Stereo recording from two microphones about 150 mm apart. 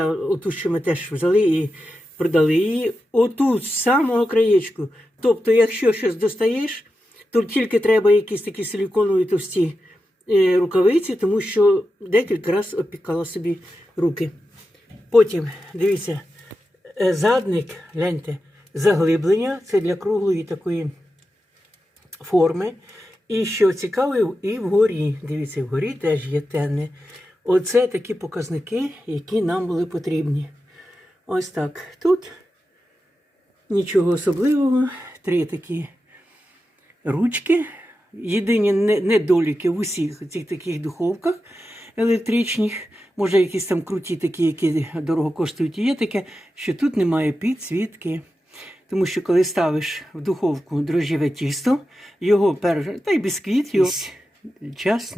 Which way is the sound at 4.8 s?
15° left (ahead or behind).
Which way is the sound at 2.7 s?
10° left (ahead or behind).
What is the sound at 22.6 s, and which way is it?
Speech, 20° right (ahead or behind).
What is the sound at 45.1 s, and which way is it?
Speech, centre (ahead or behind).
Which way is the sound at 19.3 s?
20° right (ahead or behind).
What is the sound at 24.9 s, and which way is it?
Speech, 15° right (ahead or behind).